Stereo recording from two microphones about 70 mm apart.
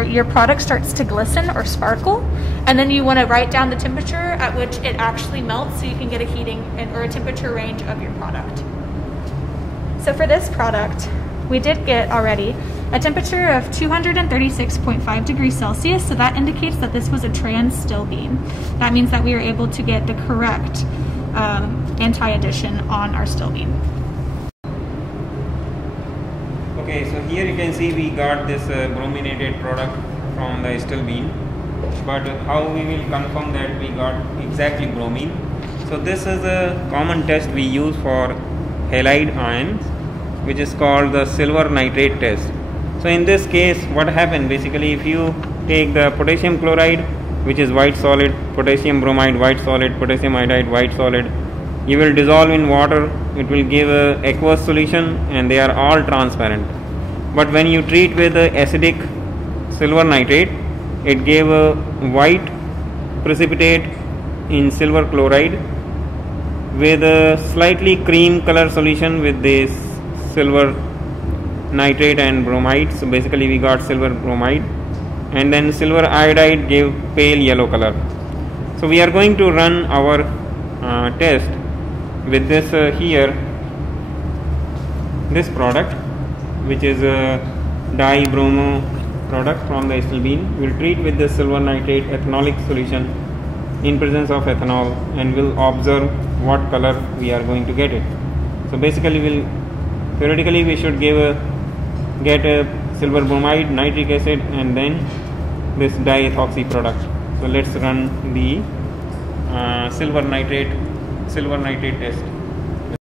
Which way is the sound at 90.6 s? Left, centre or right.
Right.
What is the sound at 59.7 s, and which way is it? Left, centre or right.
Speech, right.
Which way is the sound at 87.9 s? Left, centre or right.
Right.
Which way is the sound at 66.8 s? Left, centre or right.
Right.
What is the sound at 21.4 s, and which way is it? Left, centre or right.
Speech, left.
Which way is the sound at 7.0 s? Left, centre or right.
Centre.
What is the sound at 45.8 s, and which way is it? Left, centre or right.
Speech, centre.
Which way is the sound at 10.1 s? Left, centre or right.
Centre.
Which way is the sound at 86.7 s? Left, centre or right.
Centre.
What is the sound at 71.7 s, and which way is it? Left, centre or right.
Speech, right.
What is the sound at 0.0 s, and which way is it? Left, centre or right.
A woman's voice, left.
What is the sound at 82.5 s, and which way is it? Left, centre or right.
Speech, centre.